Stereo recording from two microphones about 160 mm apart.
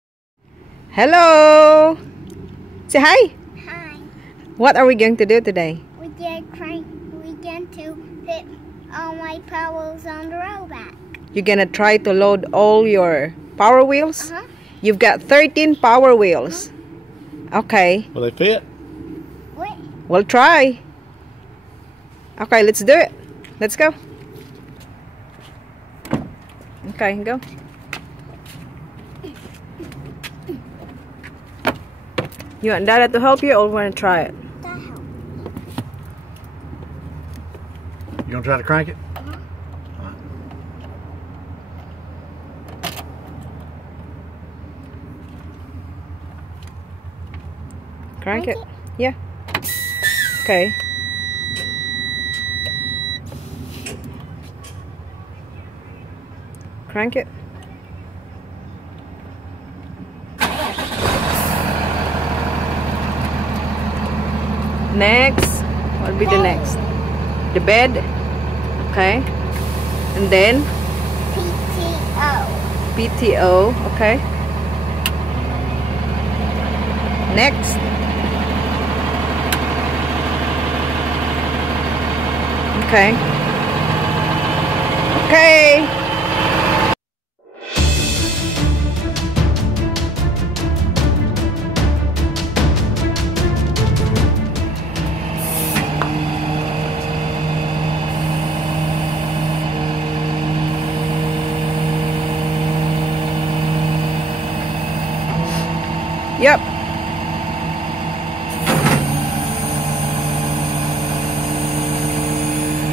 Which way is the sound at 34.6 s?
25° left (ahead or behind).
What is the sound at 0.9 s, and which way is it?
Child singing, 5° left (ahead or behind).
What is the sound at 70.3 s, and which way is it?
Speech, centre (ahead or behind).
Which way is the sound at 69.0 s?
Centre (ahead or behind).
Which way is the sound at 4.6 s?
Centre (ahead or behind).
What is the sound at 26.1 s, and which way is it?
Vehicle, 10° right (ahead or behind).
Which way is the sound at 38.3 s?
20° right (ahead or behind).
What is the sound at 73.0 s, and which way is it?
Speech, centre (ahead or behind).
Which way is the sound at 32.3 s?
10° left (ahead or behind).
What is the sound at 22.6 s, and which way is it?
Speech, 5° left (ahead or behind).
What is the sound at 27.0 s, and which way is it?
Speech, 5° left (ahead or behind).